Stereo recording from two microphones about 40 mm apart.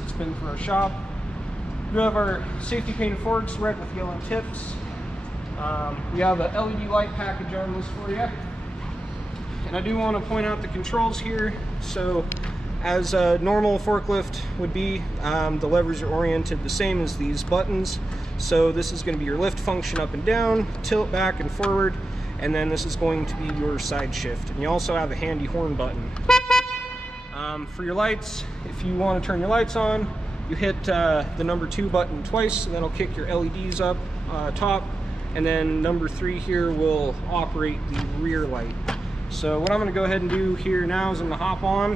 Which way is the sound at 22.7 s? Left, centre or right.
Centre.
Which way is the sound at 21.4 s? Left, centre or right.
Left.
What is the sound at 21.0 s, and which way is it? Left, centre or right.
Speech, centre.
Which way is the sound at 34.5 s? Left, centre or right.
Centre.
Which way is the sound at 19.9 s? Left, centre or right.
Centre.